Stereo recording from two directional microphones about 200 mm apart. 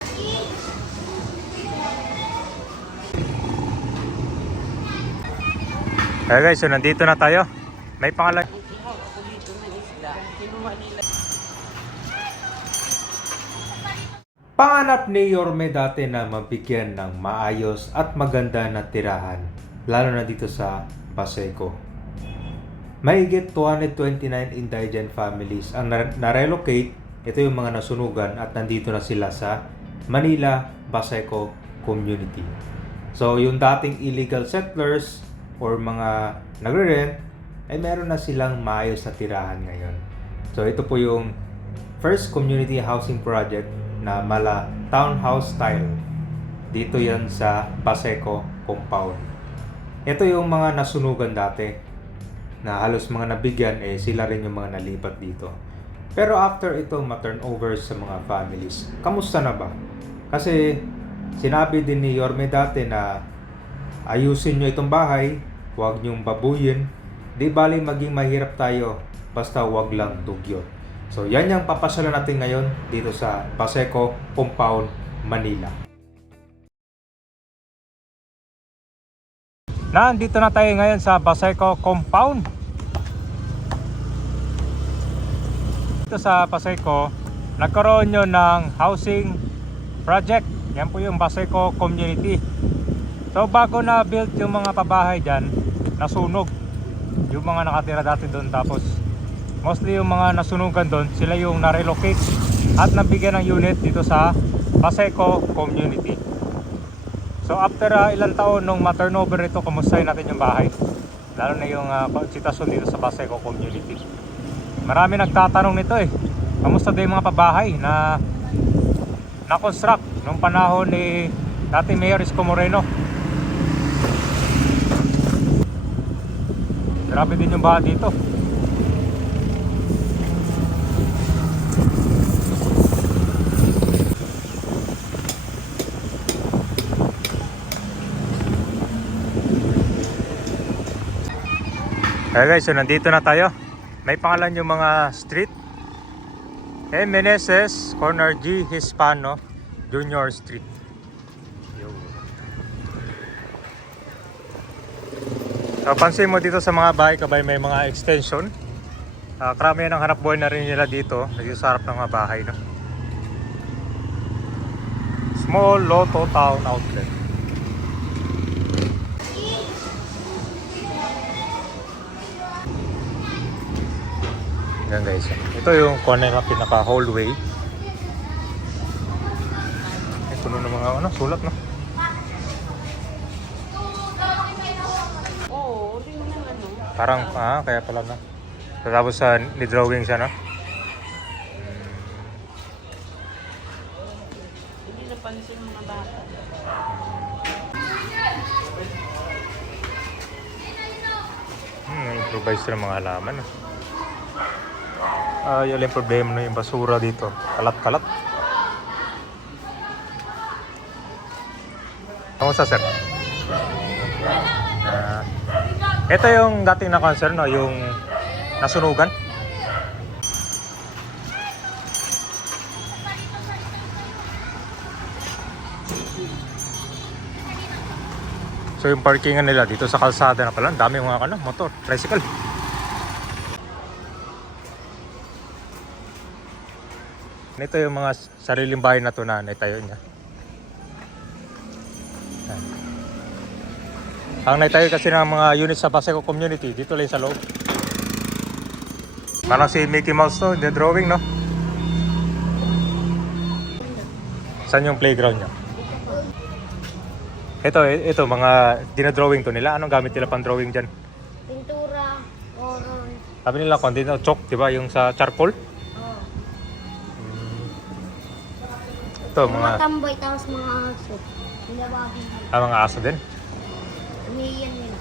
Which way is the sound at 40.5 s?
10° left (ahead or behind).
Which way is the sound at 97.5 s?
5° right (ahead or behind).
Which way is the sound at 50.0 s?
10° left (ahead or behind).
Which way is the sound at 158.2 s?
15° right (ahead or behind).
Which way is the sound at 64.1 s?
10° left (ahead or behind).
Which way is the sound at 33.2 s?
10° left (ahead or behind).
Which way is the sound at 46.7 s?
10° left (ahead or behind).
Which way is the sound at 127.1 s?
5° right (ahead or behind).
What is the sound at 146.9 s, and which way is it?
Speech, 15° right (ahead or behind).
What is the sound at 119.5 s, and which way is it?
Speech, 5° right (ahead or behind).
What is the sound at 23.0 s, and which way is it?
Speech, 10° left (ahead or behind).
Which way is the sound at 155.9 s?
15° right (ahead or behind).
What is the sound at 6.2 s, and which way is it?
Speech, 15° right (ahead or behind).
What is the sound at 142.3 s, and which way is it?
A man's voice, 15° right (ahead or behind).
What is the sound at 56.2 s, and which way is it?
Speech, 10° left (ahead or behind).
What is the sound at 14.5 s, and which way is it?
Speech, 10° left (ahead or behind).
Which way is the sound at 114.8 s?
5° right (ahead or behind).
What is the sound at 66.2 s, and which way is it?
Speech, 10° left (ahead or behind).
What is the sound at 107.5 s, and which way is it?
Speech, 5° right (ahead or behind).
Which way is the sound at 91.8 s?
5° right (ahead or behind).